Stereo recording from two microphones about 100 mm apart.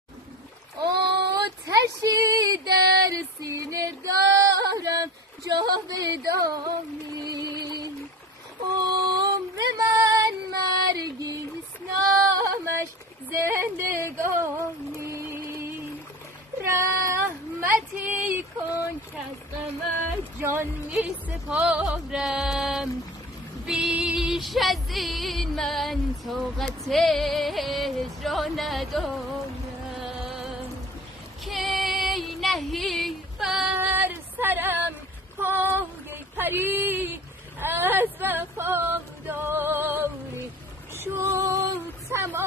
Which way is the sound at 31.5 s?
Centre (ahead or behind).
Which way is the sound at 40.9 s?
25° right (ahead or behind).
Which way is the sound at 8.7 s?
45° right (ahead or behind).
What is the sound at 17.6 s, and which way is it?
Female singing, 20° right (ahead or behind).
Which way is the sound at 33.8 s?
20° right (ahead or behind).